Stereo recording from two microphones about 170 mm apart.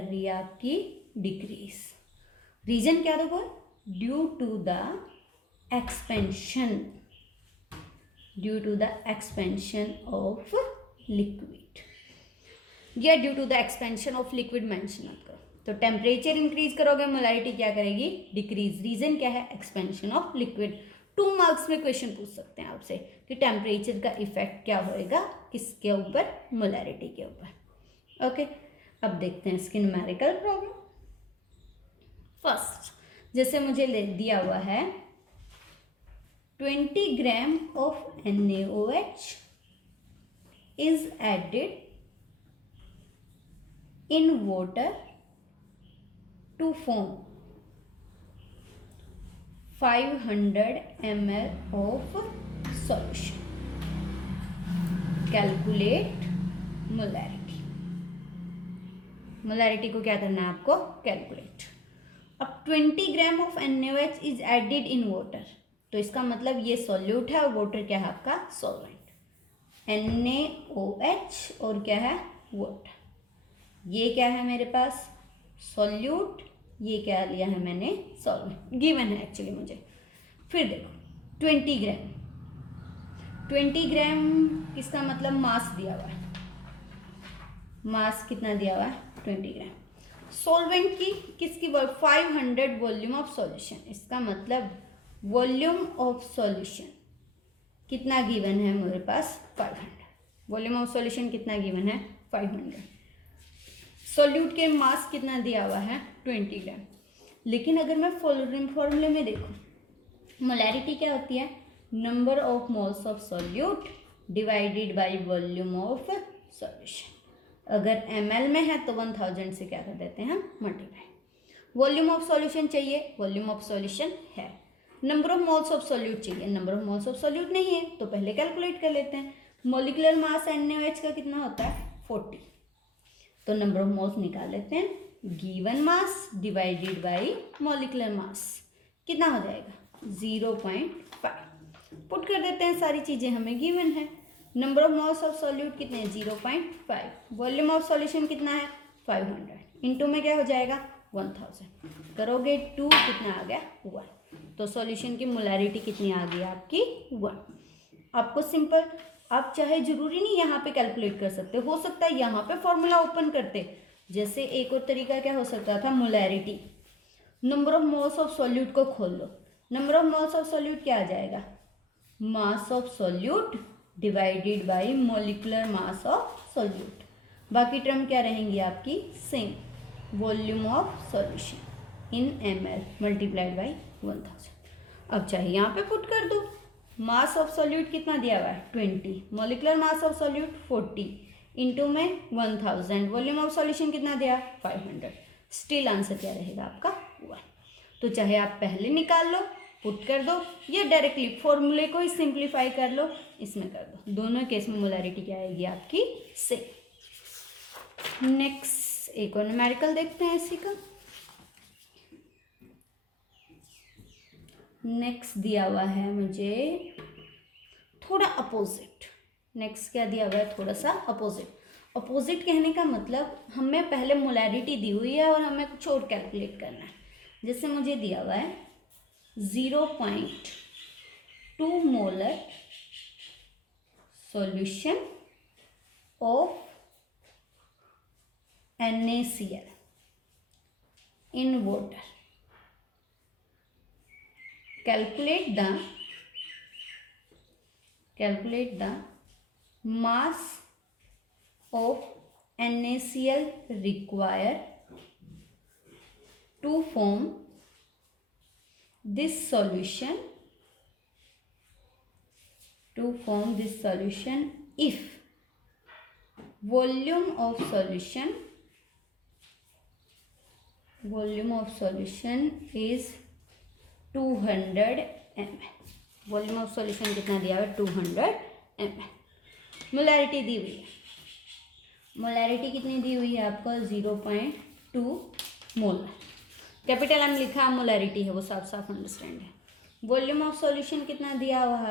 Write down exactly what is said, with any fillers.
रियाकी decrease. Reason क्या देखो, due to the expansion due to the expansion of liquid या due to the expansion of liquid mention करो तो temperature increase करोगे molarity क्या करेगी, डिक्रीज। रीजन क्या है, expansion of liquid. Two marks में क्वेश्चन पूछ सकते हैं आपसे कि टेम्परेचर का इफेक्ट क्या होएगा किसके ऊपर, मोलारिटी के ऊपर। ओके, अब देखते हैं इसकी न्यूमेरिकल प्रॉब्लम। फर्स्ट जैसे मुझे ले दिया हुआ है twenty gram of N A O H is added in water to form five hundred M L of solution. Calculate molarity. Molarity को क्या करना है आपको, कैलकुलेट। अब twenty gram of N A O H is added in water, तो इसका मतलब ये सॉल्यूट है और वाटर क्या है आपका solvent. N A O H और क्या है वाटर, ये क्या है मेरे पास सॉल्यूट, ये क्या लिया है मैंने सॉल्वेंट, गिवन है एक्चुअली मुझे। फिर देखो ट्वेंटी ग्राम ट्वेंटी ग्राम किसका मतलब मास दिया हुआ है, मास कितना दिया हुआ है ट्वेंटी ग्राम। सॉल्वेंट की किसकी five hundred volume of solution, इसका मतलब वॉल्यूम ऑफ सॉल्यूशन कितना गिवन है मेरे पास five hundred. Volume of solution कितना गिवन है फाइव हंड्रेड। सॉल्यूट के मास कितना दिया हुआ है ट्वेंटी ग्राम। लेकिन अगर मैं फॉर्मूले में देखूँ मोलैरिटी क्या होती है, number of moles of solute divided by volume of solution. अगर एम एल में है तो वन थाउजेंड से क्या कर देते हैं मल्टीप्लाई। वॉल्यूम ऑफ सॉल्यूशन चाहिए, वॉल्यूम ऑफ सॉल्यूशन है। Number of moles of solute चाहिए, number of moles of solute नहीं है तो पहले कैलकुलेट कर लेते हैं। Molecular mass N A O H का कितना होता है फोर्टी, तो नंबर ऑफ मोल्स निकाल लेते हैं। Given mass divided by molecular mass कितना हो जाएगा ज़ीरो पॉइंट फाइव। पुट कर देते हैं, सारी चीज़ें हमें गिवन है। Number of moles of solute कितने हैं zero point five. Volume of solution कितना है फाइव हंड्रेड। इनटू में क्या हो जाएगा वन थाउजेंड। करोगे टू कितना आ गया वन, तो सॉल्यूशन की मोलैरिटी कितनी आ गई आपकी वन। आपको सिंपल, आप चाहे जरूरी नहीं यहाँ पे कैलकुलेट कर सकते, हो सकता है यहाँ पे फॉर्मूला ओपन करते। जैसे एक और तरीका क्या हो सकता था, molarity number of moles of solute को खोल लो। Number of moles of solute क्या आ जाएगा, mass of solute divided by molecular mass of solute. बाकी टर्म क्या रहेंगी आपकी same, volume of solution in M L multiplied by one thousand. अब चाहे यहाँ पे पुट कर दो, मास ऑफ सॉल्यूट कितना दिया हुआ है twenty, molecular mass of solute forty, into में one thousand, volume of solution कितना दिया फाइव हंड्रेड। स्टिल आंसर क्या रहेगा आपका वन। तो चाहे आप पहले निकाल लो पुट कर दो या डायरेक्टली फॉर्मूले को ही सिंप्लीफाई कर लो, इसमें कर दो, दोनों केस में मोलैरिटी क्या आएगी आपकी सेम। नेक्स्ट एक और न्यूमेरिकल देखते हैं इसी का। नेक्स्ट दिया हुआ है मुझे थोड़ा अपोजिट। नेक्स्ट क्या दिया हुआ है, थोड़ा सा अपोजिट। अपोजिट कहने का मतलब हमें पहले मोलैरिटी दी हुई है और हमें कुछ और कैलकुलेट करना है। जैसे मुझे दिया हुआ है zero point two molar solution of N A C L in water. Calculate the calculate the mass of N A C L required to form this solution to form this solution if volume of solution volume of solution is two hundred M L. Volume of solution कितना दिया हुआ है two hundred M L. Molarity दी हुई है, molarity कितनी दी हुई है आपको zero point two molar. Capital M लिखा मोलैरिटी है, वो साफ साफ अंडरस्टैंड है। वॉल्यूम ऑफ सॉल्यूशन कितना दिया हुआ है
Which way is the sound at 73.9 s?
50° left (ahead or behind).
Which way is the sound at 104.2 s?
45° left (ahead or behind).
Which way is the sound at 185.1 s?
35° left (ahead or behind).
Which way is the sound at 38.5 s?
45° left (ahead or behind).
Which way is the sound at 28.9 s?
50° left (ahead or behind).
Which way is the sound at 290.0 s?
50° left (ahead or behind).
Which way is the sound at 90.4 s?
50° left (ahead or behind).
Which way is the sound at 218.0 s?
50° left (ahead or behind).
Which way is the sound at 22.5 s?
50° left (ahead or behind).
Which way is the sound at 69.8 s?
45° left (ahead or behind).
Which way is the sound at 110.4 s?
50° left (ahead or behind).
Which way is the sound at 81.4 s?
50° left (ahead or behind).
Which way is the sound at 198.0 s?
45° left (ahead or behind).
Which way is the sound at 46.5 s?
55° left (ahead or behind).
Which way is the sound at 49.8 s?
50° left (ahead or behind).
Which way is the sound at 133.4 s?
50° left (ahead or behind).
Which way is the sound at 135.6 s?
45° left (ahead or behind).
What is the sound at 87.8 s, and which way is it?
A woman's voice, 45° left (ahead or behind).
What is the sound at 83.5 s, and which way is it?
A woman's voice, 50° left (ahead or behind).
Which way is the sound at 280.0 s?
45° left (ahead or behind).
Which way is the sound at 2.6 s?
55° left (ahead or behind).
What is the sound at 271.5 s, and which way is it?
Speech, 55° left (ahead or behind).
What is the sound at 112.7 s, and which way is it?
A woman's voice, 45° left (ahead or behind).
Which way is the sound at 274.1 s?
55° left (ahead or behind).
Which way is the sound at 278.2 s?
25° left (ahead or behind).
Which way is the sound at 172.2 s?
45° left (ahead or behind).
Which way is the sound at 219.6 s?
55° left (ahead or behind).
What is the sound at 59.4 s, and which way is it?
A woman's voice, 50° left (ahead or behind).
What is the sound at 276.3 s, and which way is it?
A woman's voice, 40° left (ahead or behind).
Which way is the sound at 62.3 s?
50° left (ahead or behind).